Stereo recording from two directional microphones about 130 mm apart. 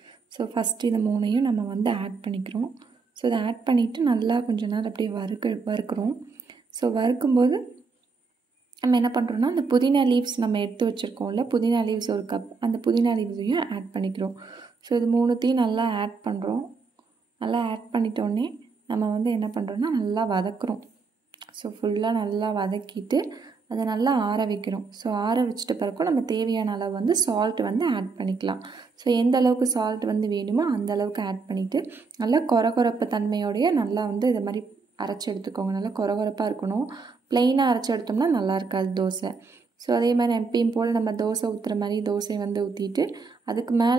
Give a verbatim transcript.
So first இந்த மூணையும் நம்ம வந்து ஆட் பண்ணிக்கிறோம். ஸோ இதை ஆட் பண்ணிவிட்டு நல்லா கொஞ்சம் நேரம் அப்படியே வறுக்க வறுக்கிறோம். ஸோ வறுக்கும்போது நம்ம என்ன பண்ணுறோன்னா அந்த புதினா லீவ்ஸ் நம்ம எடுத்து வச்சுருக்கோம்ல, புதினா லீவ்ஸ் ஒரு கப், அந்த புதினா லீவ்ஸையும் ஆட் பண்ணிக்கிறோம். ஸோ இது மூணுத்தையும் நல்லா ஆட் பண்ணுறோம். நல்லா ஆட் பண்ணிட்டோடனே நம்ம வந்து என்ன பண்ணுறோன்னா நல்லா வதக்குறோம். ஸோ ஃபுல்லாக நல்லா வதக்கிட்டு அதை நல்லா ஆற வைக்கிறோம். ஸோ ஆற வச்சுட்டு பிறகு நம்ம தேவையான அளவு வந்து சால்ட் வந்து ஆட் பண்ணிக்கலாம். ஸோ எந்த அளவுக்கு சால்ட் வந்து வேணுமோ அந்த அளவுக்கு ஆட் பண்ணிவிட்டு நல்லா கொரகொரப்பு தன்மையோடைய நல்லா வந்து இதை மாதிரி அரைச்சி எடுத்துக்கோங்க. நல்லா கொரகொரப்பாக இருக்கணும். ப்ளெயினாக அரைச்சி எடுத்தோம்னா நல்லா இருக்காது தோசை. ஸோ அதே மாதிரி எப்பயும் போல் நம்ம தோசை ஊற்றுற மாதிரி தோசை வந்து ஊற்றிட்டு அதுக்கு மேலே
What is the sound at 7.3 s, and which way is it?
A woman's voice, 35° right (ahead or behind).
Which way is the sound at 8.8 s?
35° right (ahead or behind).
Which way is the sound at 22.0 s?
35° right (ahead or behind).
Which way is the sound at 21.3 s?
40° right (ahead or behind).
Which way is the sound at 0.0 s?
40° right (ahead or behind).